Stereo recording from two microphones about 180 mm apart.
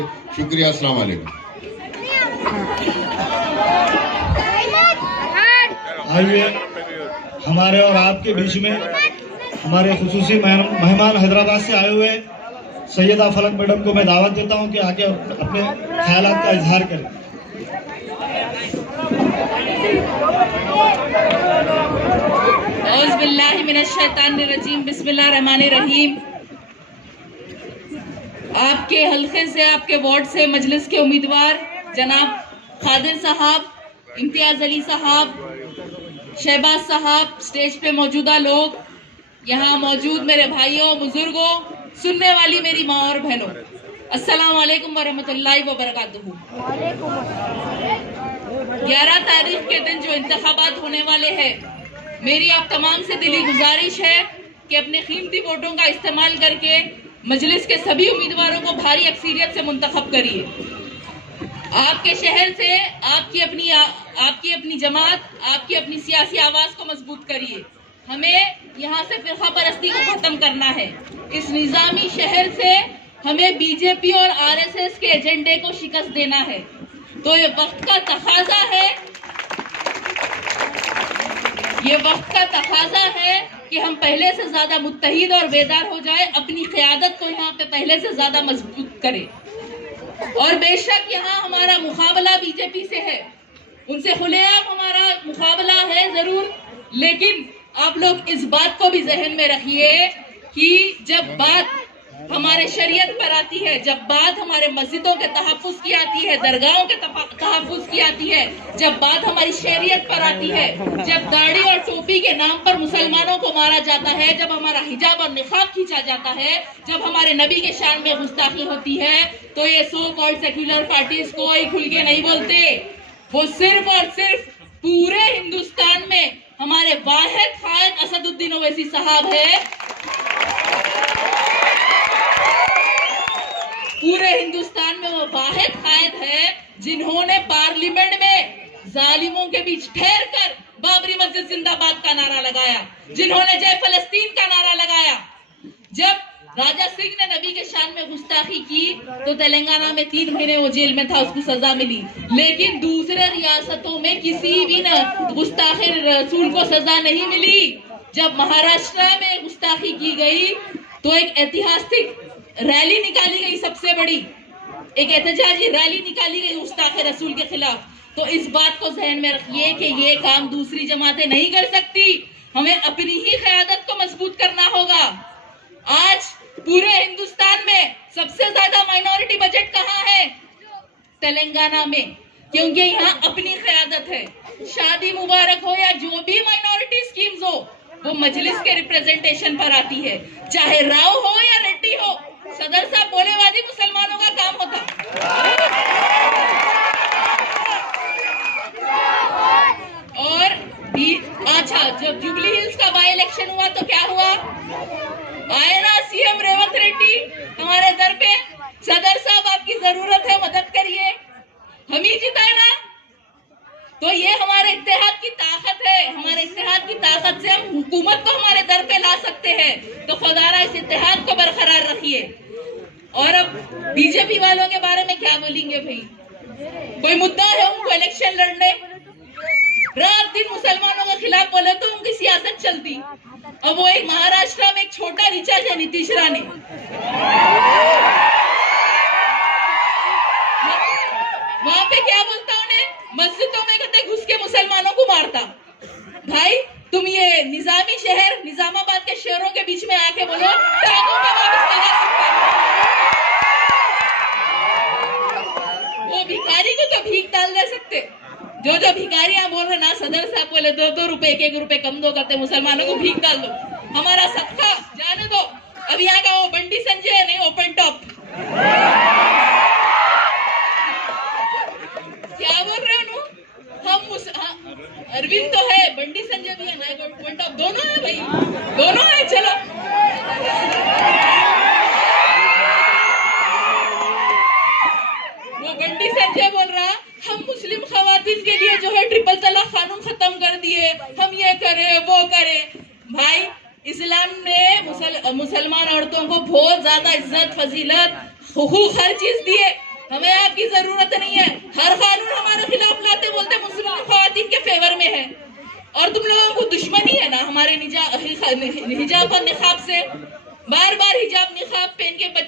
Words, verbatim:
शुक्रिया, अस्सलाम वालेकुम। आइए हमारे और आपके बीच में हमारे खुसूसी मेहमान हैदराबाद से आए हुए सैयदा फलक मैडम को मैं दावत देता हूं कि आके अपने ख्यालात का इजहार करें। औज़ु बिल्लाहि मिनश शैतानिर रजीम, बिस्मिल्लाहिर रहमानिर रहीम। आपके हल्के से, आपके वार्ड से मजलिस के उम्मीदवार जनाब खादिर साहब, इम्तियाज अली साहब, शहबाज साहब, स्टेज पे मौजूदा लोग, यहाँ मौजूद मेरे भाइयों, बुजुर्गों, सुनने वाली मेरी माँ और बहनों, अस्सलाम वालेकुम वरहमतुल्लाहि वबरकातुहू। ग्यारह तारीख के दिन जो इंतखाबात होने वाले हैं, मेरी आप तमाम से दिली गुजारिश है कि अपने कीमती वोटों का इस्तेमाल करके मजलिस के सभी उम्मीदवारों को भारी अक्सरियत से मुंतखब करिए। आपके शहर से आपकी अपनी आपकी अपनी जमात, आपकी अपनी सियासी आवाज को मजबूत करिए। हमें यहाँ से फिरका परस्ती को खत्म करना है। इस निजामी शहर से हमें बीजेपी और आरएसएस के एजेंडे को शिकस्त देना है। तो ये वक्त का तकाजा है ये वक्त का तकाजा है कि हम पहले से ज्यादा मुत्तहिद और बेदार हो जाए, अपनी क़यादत को यहाँ पे पहले से ज्यादा मजबूत करें। और बेशक यहाँ हमारा मुकाबला बीजेपी से है, उनसे खुलेआम हमारा मुकाबला है जरूर, लेकिन आप लोग इस बात को भी जहन में रखिए कि जब बात हमारे शरीयत पर आती है, जब बात हमारे मस्जिदों के तहफ़्फ़ुज़ की आती है, दरगाहों के तहफ़्फ़ुज़ की आती है, जब बात हमारी शरीयत पर आती है, जब दाढ़ी और टोपी के नाम पर मुसलमानों को मारा जाता है, जब हमारा हिजाब और निकाब खींचा जाता है, जब हमारे नबी के शान में गुस्ताखी होती है, तो ये सो कॉल्ड सेक्युलर पार्टीज कोई खुल के नहीं बोलते। वो सिर्फ और सिर्फ पूरे हिंदुस्तान में हमारे वाहिद कायद असदुद्दीन ओवैसी साहब है। पूरे हिंदुस्तान में वो वाहिद कायद है जिन्होंने पार्लियामेंट में जालिमों के बीच ठहर कर बाबरी मस्जिद जिंदाबाद का नारा लगाया, जिन्होंने जय फलस्तीन का नारा लगाया। जब राजा सिंह ने नबी के शान में गुस्ताखी की तो तेलंगाना में तीन महीने वो जेल में था, उसको सजा मिली, लेकिन दूसरे रियासतों में किसी भी न गुस्ताखी रसूल को सजा नहीं मिली। जब महाराष्ट्र में गुस्ताखी की गई तो एक ऐतिहासिक रैली निकाली गई, सबसे बड़ी एक एहतजाजी रैली निकाली गई गुस्ताखे रसूल के खिलाफ। तो इस बात को जहन में रखिए कि ये काम दूसरी जमातें नहीं कर सकती, हमें अपनी ही क़यादत को मजबूत करना होगा। आज पूरे हिंदुस्तान में सबसे ज्यादा माइनॉरिटी बजट कहाँ है? तेलंगाना में, क्योंकि यहाँ अपनी क़यादत है। शादी मुबारक हो या जो भी माइनॉरिटी स्कीम्स हो, वो मजलिस के रिप्रेजेंटेशन पर आती है, चाहे राव हो या रेड्डी हो। सदर साहब बोले वादी मुसलमानों का काम होता। और अच्छा, जब जुबली हिल्स का बाई इलेक्शन हुआ तो क्या हुआ? आए ना सीएम रेवंत रेड्डी हमारे दर पे, सदर साहब आपकी जरूरत है, मदद करिए, हम ही जिताए ना। तो ये हमारे इत्तेहाद की ताकत है, हमारे इत्तेहाद की ताकत से हम हुकूमत को हमारे दर पे ला सकते हैं। तो खुदारा इस इत्तेहाद को बरकरार रखिए। और अब बीजेपी वालों के बारे में क्या बोलेंगे भाई? कोई मुद्दा है उनको इलेक्शन लड़ने? रात दिन मुसलमानों के खिलाफ बोले तो उनकी सियासत चलती। अब वो एक महाराष्ट्र में एक छोटा रिचार्ज है नीतीश राणे, वहां पे क्या बोलता उन्हें? मस्जिदों में कहते घुस के मुसलमानों को मारता। भाई तुम ये निजामी शहर निजामाबाद के शहरों के बीच में आके बोलो टांगों पे वापस लगा सकते हो। वो भिखारी को तो भीख डाल दे सकते। जो जो भिखारी यहाँ बोल रहे ना, सदर साहब बोले दो दो रुपए एक एक रुपए कम दो, करते मुसलमानों को भीख डाल दो, हमारा सदका जाने दो। अब यहाँ का वो बंडी संजय नहीं, ओपन टॉप क्या बोल रहे हो? हम हाँ, अरविंद तो है, बंडी संजय भी है ना, ओपन टॉप दोनों है भाई, दोनों है। चलो वो बंडी संजय बोल रहा हम मुस्लिम खवातीन के लिए जो है ट्रिपल तलाक कानून खत्म कर दिए, हम ये करे वो करे। भाई इस्लाम ने मुसल, मुसलमान औरतों को बहुत ज्यादा इज्जत, फजीलत, हुकूक, हर चीज दिए। हमें आपकी जरूरत नहीं है। हर कानून हमारे खिलाफ लाते बोलते मुस्लिम खवातीन के फेवर में है। और तुम लोगों को दुश्मनी है ना हमारे हिजाब और निकाब से। बार बार हिजाब निकाब पहन के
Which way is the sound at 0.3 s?
60° left (ahead or behind).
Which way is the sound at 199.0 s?
40° left (ahead or behind).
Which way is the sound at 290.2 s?
60° left (ahead or behind).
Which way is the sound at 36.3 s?
60° left (ahead or behind).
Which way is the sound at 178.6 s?
60° left (ahead or behind).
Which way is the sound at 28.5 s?
65° left (ahead or behind).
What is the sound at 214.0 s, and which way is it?
A woman's voice, 60° left (ahead or behind).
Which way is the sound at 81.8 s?
60° left (ahead or behind).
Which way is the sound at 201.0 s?
60° left (ahead or behind).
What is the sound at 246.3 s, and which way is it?
A woman's voice, 60° left (ahead or behind).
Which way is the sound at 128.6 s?
60° left (ahead or behind).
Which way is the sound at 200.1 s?
60° left (ahead or behind).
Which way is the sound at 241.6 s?
60° left (ahead or behind).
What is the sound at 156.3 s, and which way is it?
A woman's voice, 60° left (ahead or behind).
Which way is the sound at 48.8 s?
60° left (ahead or behind).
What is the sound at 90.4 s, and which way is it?
A woman's voice, 60° left (ahead or behind).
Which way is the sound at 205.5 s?
60° left (ahead or behind).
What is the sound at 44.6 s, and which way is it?
A woman's voice, 60° left (ahead or behind).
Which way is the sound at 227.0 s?
60° left (ahead or behind).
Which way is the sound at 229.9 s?
60° left (ahead or behind).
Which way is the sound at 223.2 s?
60° left (ahead or behind).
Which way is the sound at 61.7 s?
60° left (ahead or behind).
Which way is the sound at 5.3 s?
60° left (ahead or behind).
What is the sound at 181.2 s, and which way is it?
A woman's voice, 65° left (ahead or behind).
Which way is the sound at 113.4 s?
60° left (ahead or behind).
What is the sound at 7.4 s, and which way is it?
A man's voice, 70° left (ahead or behind).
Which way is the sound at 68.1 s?
60° left (ahead or behind).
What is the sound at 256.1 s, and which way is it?
A woman's voice, 60° left (ahead or behind).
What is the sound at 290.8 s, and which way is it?
A woman's voice, 60° left (ahead or behind).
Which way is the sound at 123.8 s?
60° left (ahead or behind).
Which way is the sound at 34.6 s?
60° left (ahead or behind).